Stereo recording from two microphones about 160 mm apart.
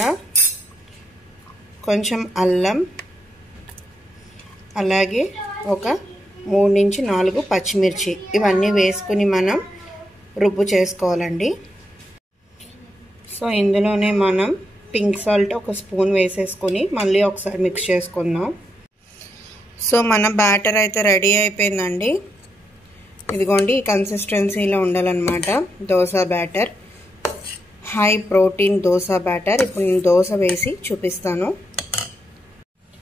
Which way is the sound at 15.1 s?
5° right (ahead or behind).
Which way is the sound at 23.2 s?
15° left (ahead or behind).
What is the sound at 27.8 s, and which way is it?
A woman's voice, 15° left (ahead or behind).